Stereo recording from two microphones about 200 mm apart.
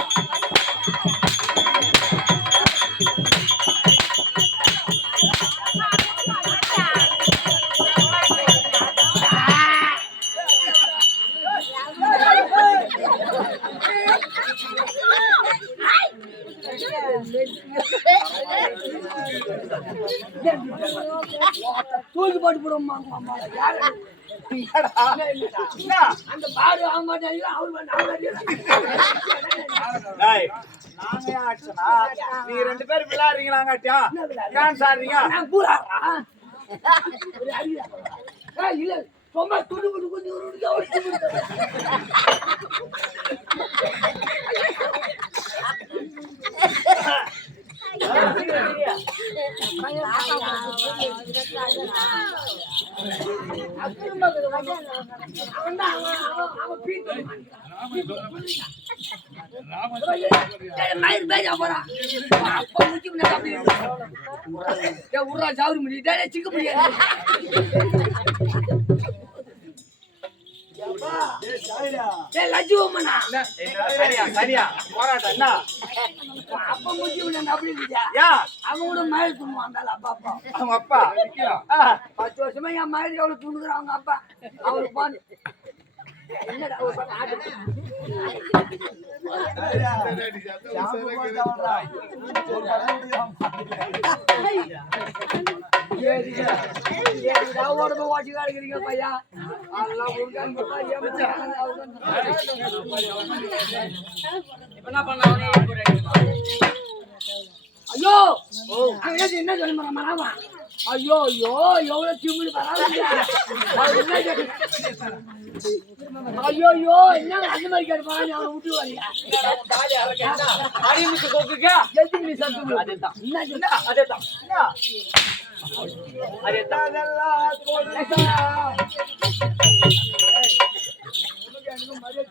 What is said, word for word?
தூக்கி போட்டு போடுவோம் அந்த பாடு ஆக மாட்டாங்க நீங்க ரெண்டு பேரும் விளையாடுறீங்களாங்கட்டியா டான்ஸ் ஆடுறீங்க இல்ல சும்மா துண்டு போட்டு கொஞ்சம் உர்ரா சாவரி முடியா சிக்க முடியாது லட்சுமண்ணா சரியா சரியா போராட்டம் என்ன அப்ப முடிச்சு அப்படி இல்லையா அவங்க கூட மயில் துணுவாங்க அப்பா அப்பா அவங்க அப்பா பத்து வருஷமா என் மயில் எவ்வளவு துணுக்குறான் அவங்க அப்பா அவங்களுக்கு பாரு என்னடா உடம்பு வாட்சி காடுக்கிறீங்க பையா ஐயோ என்ன சொல்ல மராமா ஐயோ ஐயோ எவ்வளவு சிம்மிடி பரவாயில்ல ஐயோ ஐயோ என்ன அந்த மாதிரி கேட்டு போனா நீ அவனை விட்டு வரியா அதேதான்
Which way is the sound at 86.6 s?
20° left (ahead or behind).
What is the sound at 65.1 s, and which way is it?
A man's voice, 5° left (ahead or behind).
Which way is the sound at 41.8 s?
25° right (ahead or behind).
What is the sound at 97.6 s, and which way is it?
Speech, 15° left (ahead or behind).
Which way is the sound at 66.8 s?
20° right (ahead or behind).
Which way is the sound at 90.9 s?
40° left (ahead or behind).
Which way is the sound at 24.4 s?
15° left (ahead or behind).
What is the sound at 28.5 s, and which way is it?
Speech, 15° right (ahead or behind).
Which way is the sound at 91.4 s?
15° left (ahead or behind).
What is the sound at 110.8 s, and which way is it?
A man's voice, 20° left (ahead or behind).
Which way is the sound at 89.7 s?
15° left (ahead or behind).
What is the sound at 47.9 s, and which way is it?
Chatter, 60° right (ahead or behind).